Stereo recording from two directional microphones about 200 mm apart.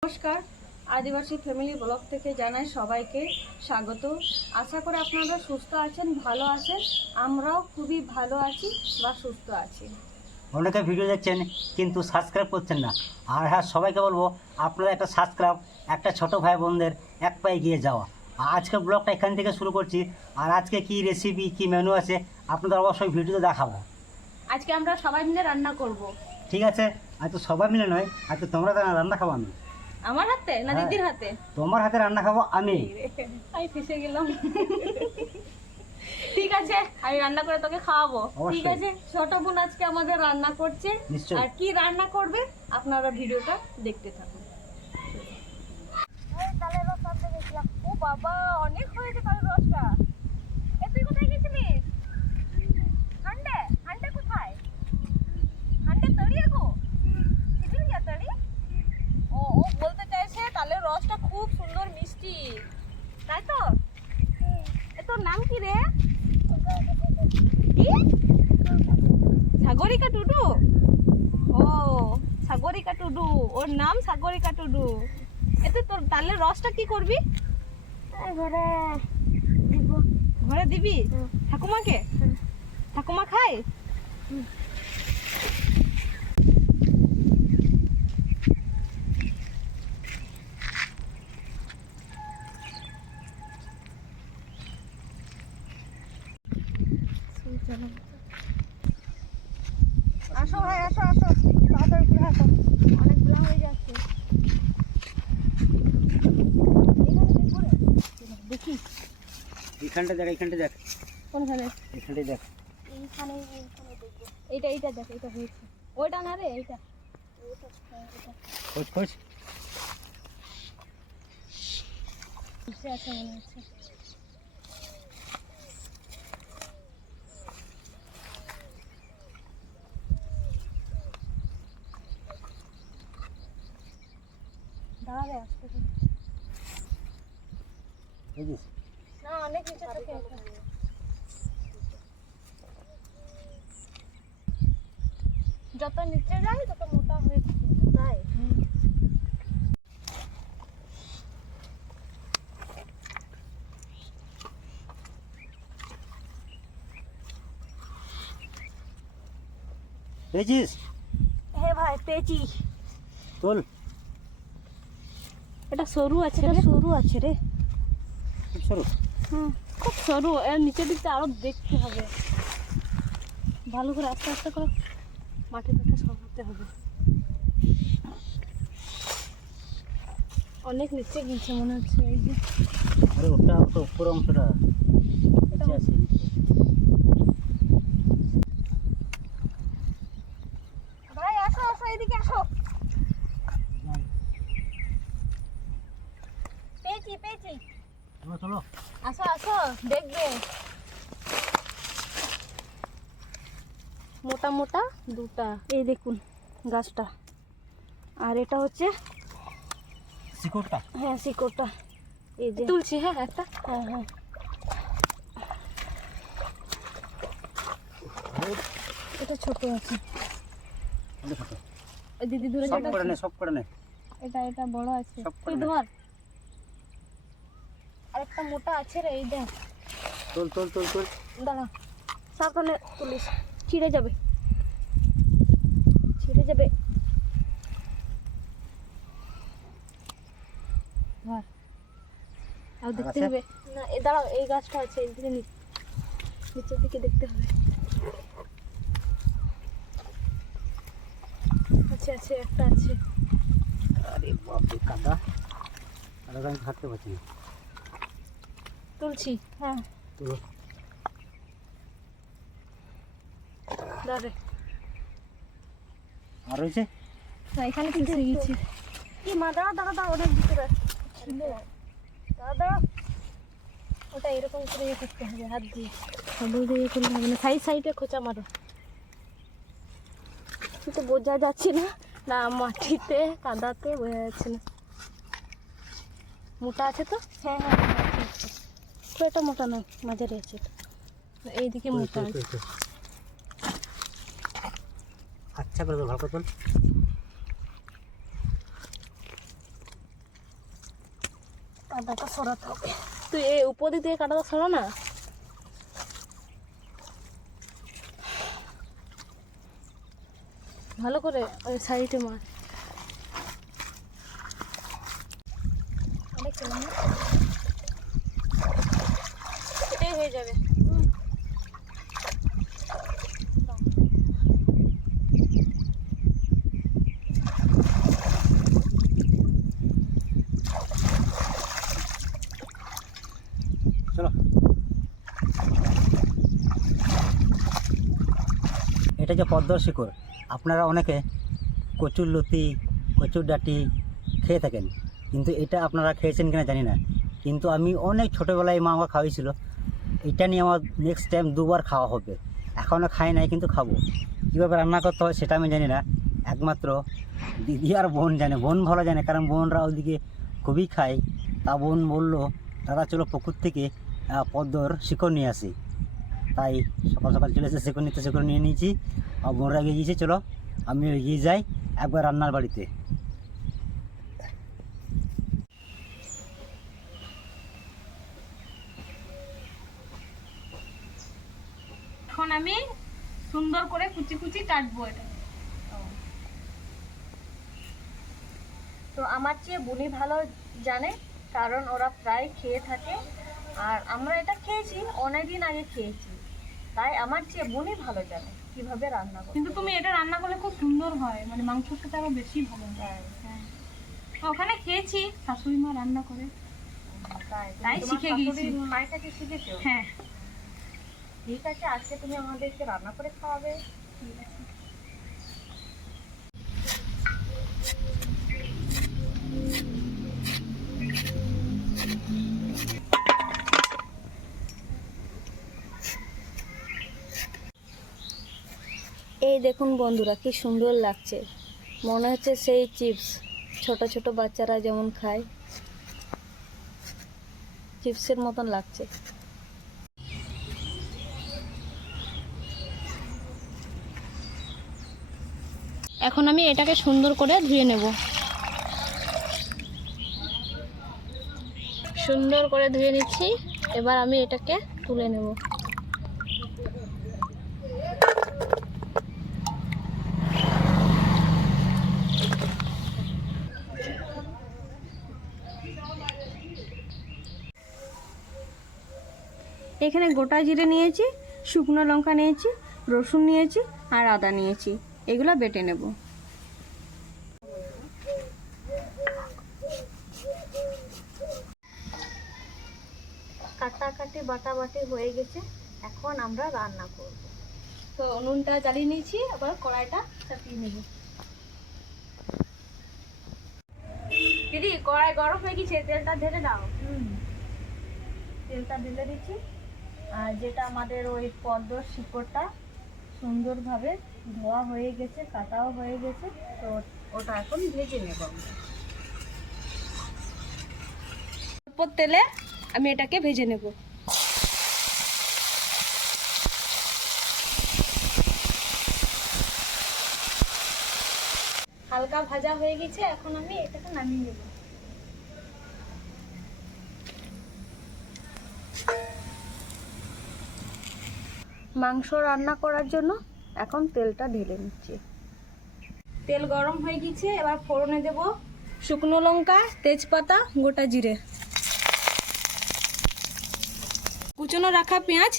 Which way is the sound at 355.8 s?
10° right (ahead or behind).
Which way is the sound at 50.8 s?
Centre (ahead or behind).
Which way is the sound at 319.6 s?
10° right (ahead or behind).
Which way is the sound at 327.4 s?
10° right (ahead or behind).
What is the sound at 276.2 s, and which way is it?
Speech, 10° left (ahead or behind).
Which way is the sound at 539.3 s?
40° right (ahead or behind).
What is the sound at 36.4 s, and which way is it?
A woman's voice, 10° right (ahead or behind).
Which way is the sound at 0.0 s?
25° right (ahead or behind).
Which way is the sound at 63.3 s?
20° right (ahead or behind).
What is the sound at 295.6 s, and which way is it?
Speech, 5° right (ahead or behind).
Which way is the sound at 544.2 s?
35° right (ahead or behind).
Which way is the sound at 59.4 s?
Centre (ahead or behind).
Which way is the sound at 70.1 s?
40° right (ahead or behind).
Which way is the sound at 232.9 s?
Centre (ahead or behind).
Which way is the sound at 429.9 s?
25° right (ahead or behind).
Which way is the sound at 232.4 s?
20° right (ahead or behind).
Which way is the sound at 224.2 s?
10° left (ahead or behind).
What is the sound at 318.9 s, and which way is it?
Trickle, 10° right (ahead or behind).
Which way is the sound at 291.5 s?
Centre (ahead or behind).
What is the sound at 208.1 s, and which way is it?
Speech, 30° right (ahead or behind).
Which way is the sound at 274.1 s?
Centre (ahead or behind).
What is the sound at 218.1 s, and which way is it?
Splash, centre (ahead or behind).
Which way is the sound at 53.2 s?
Centre (ahead or behind).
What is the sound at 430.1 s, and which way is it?
Speech, 35° right (ahead or behind).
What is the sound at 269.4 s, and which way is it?
Speech, 10° right (ahead or behind).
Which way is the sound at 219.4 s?
5° left (ahead or behind).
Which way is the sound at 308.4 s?
30° right (ahead or behind).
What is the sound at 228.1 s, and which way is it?
Speech, 5° left (ahead or behind).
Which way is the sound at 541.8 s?
15° right (ahead or behind).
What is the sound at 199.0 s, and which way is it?
Speech, 20° right (ahead or behind).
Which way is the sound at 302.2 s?
10° right (ahead or behind).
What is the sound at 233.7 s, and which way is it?
Speech, 25° right (ahead or behind).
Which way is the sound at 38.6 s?
25° right (ahead or behind).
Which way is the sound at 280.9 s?
20° right (ahead or behind).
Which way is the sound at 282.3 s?
10° left (ahead or behind).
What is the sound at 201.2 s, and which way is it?
Walk, 10° left (ahead or behind).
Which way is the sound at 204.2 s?
10° left (ahead or behind).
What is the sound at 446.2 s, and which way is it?
Speech, 30° right (ahead or behind).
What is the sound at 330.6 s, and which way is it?
Boat, 5° right (ahead or behind).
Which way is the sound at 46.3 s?
10° right (ahead or behind).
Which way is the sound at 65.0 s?
15° right (ahead or behind).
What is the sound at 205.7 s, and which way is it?
Speech, 30° right (ahead or behind).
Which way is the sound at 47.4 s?
15° right (ahead or behind).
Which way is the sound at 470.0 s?
45° right (ahead or behind).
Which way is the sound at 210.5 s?
20° right (ahead or behind).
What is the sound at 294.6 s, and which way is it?
Biting, 25° right (ahead or behind).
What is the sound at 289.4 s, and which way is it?
Speech, 20° right (ahead or behind).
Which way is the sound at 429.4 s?
40° right (ahead or behind).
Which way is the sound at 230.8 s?
Centre (ahead or behind).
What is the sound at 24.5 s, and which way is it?
A woman's voice, 10° right (ahead or behind).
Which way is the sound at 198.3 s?
30° right (ahead or behind).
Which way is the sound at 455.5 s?
15° right (ahead or behind).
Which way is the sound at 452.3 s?
25° right (ahead or behind).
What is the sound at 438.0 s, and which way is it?
Speech, 35° right (ahead or behind).